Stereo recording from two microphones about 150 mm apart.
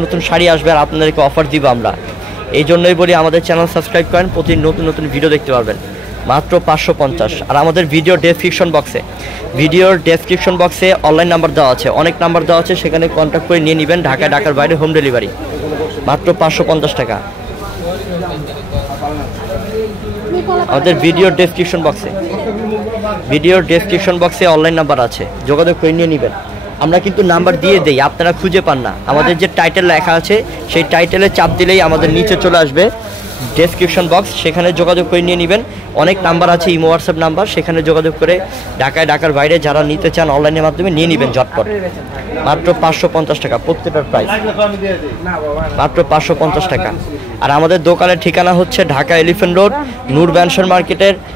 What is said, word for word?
নতুন শাড়ি আসবে আর আপনাদেরকে অফার দিব আমরা। এই জন্যই বলি আমাদের চ্যানেল সাবস্ক্রাইব করেন, প্রতিদিন নতুন নতুন ভিডিও দেখতে পারবেন মাত্র পাঁচশো পঞ্চাশ। আর আমাদের ভিডিও ডেসক্রিপশন বক্সে ভিডিওর ডেসক্রিপশন বক্সে অনলাইন নাম্বার দেওয়া আছে, অনেক নাম্বার দেওয়া আছে, সেখানে কন্ট্যাক্ট করে নিয়ে নেবেন। ঢাকায়, ঢাকার বাইরে হোম ডেলিভারি মাত্র পাঁচশো পঞ্চাশ টাকা। আমাদের ভিডিওর ডেসক্রিপশন বক্সে ভিডিওর ডেসক্রিপশন বক্সে অনলাইন নাম্বার আছে, যোগাযোগ করে নিয়ে নেবেন। আমরা কিন্তু নাম্বার দিয়ে দেই, আপনারা খুঁজে পান না। আমাদের যে টাইটেল লেখা আছে সেই টাইটেলে চাপ দিলেই আমাদের নিচে চলে আসবে ডেসক্রিপশন বক্স, সেখানে যোগাযোগ করে নিয়ে নেবেন। অনেক নাম্বার আছে, ইমো হোয়াটসঅ্যাপ নাম্বার, সেখানে যোগাযোগ করে ঢাকায়, ঢাকার বাইরে যারা নিতে চান অনলাইনের মাধ্যমে নিয়ে নেবেন ঝটপট। মাত্র পাঁচশো পঞ্চাশ টাকা প্রত্যেকটার প্রাইস, মাত্র পাঁচশো পঞ্চাশ টাকা। আর আমাদের দোকানের ঠিকানা হচ্ছে ঢাকা এলিফ্যান্ট রোড, নূর ম্যানশন মার্কেটের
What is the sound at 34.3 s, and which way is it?
A man's voice, 5° right (ahead or behind).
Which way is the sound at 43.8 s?
15° left (ahead or behind).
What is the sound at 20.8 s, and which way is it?
A man's voice, 5° left (ahead or behind).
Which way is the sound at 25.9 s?
35° right (ahead or behind).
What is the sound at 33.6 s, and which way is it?
A man's voice, 10° left (ahead or behind).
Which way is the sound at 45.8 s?
Centre (ahead or behind).